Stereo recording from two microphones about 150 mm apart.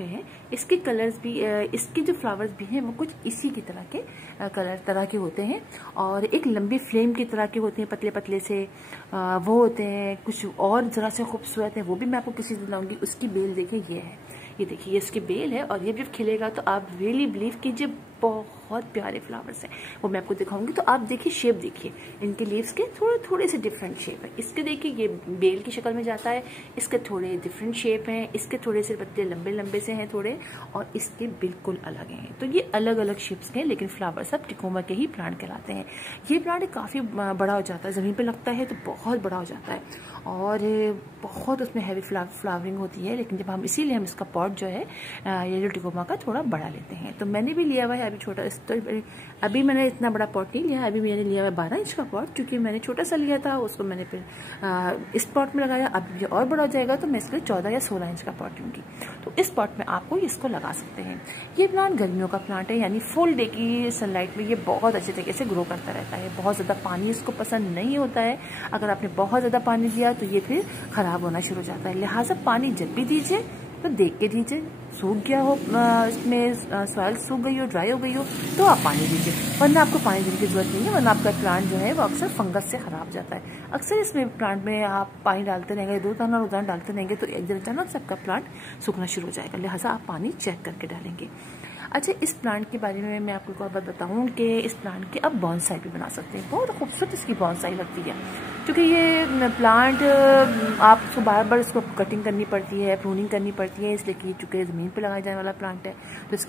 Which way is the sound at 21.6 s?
15° left (ahead or behind).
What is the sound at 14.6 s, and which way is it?
A woman's voice, 10° left (ahead or behind).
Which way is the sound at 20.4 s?
15° left (ahead or behind).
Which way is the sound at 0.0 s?
10° left (ahead or behind).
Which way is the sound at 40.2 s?
20° left (ahead or behind).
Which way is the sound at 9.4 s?
Centre (ahead or behind).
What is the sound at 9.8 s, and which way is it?
A woman's voice, 15° left (ahead or behind).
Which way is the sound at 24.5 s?
10° left (ahead or behind).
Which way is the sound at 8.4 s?
20° left (ahead or behind).